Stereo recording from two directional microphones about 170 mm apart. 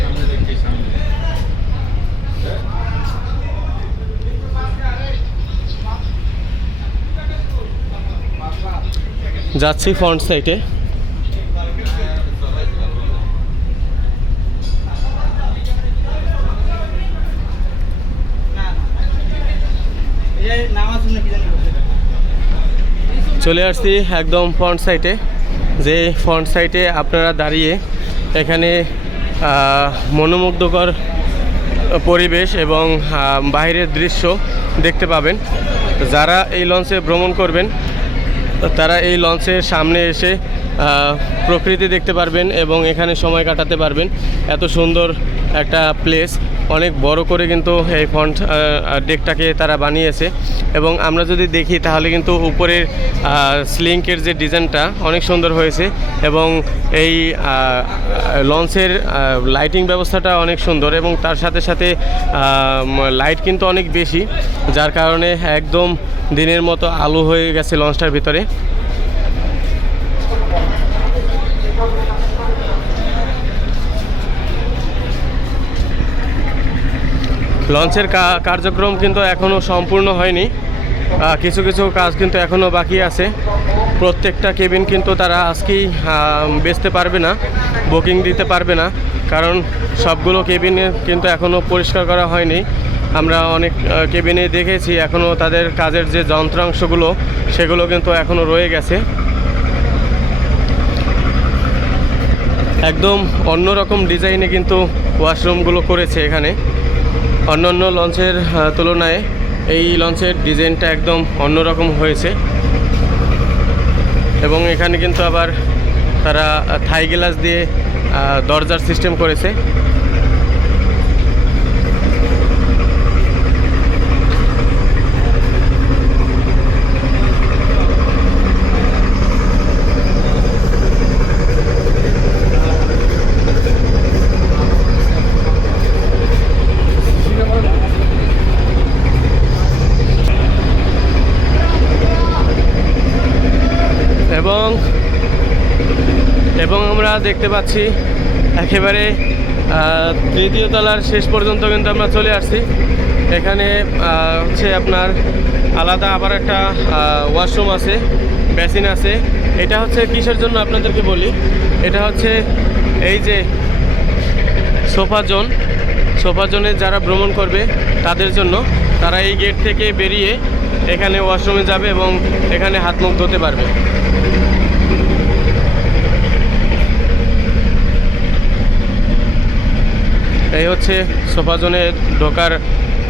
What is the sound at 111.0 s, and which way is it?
Speech, 5° right (ahead or behind).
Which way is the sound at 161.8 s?
25° right (ahead or behind).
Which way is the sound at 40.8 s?
30° right (ahead or behind).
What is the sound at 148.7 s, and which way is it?
Speech, 15° right (ahead or behind).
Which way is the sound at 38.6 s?
20° right (ahead or behind).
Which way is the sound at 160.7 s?
45° right (ahead or behind).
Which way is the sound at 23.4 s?
35° right (ahead or behind).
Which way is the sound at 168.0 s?
15° right (ahead or behind).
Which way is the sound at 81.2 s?
15° right (ahead or behind).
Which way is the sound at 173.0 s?
20° right (ahead or behind).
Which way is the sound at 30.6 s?
35° right (ahead or behind).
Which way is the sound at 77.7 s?
15° right (ahead or behind).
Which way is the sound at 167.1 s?
30° right (ahead or behind).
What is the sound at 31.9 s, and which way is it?
Speech, 15° right (ahead or behind).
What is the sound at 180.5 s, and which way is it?
Speech, 15° right (ahead or behind).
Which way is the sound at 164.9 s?
10° right (ahead or behind).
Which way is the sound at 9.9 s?
45° right (ahead or behind).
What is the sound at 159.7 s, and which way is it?
Speech, 20° right (ahead or behind).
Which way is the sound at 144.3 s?
20° right (ahead or behind).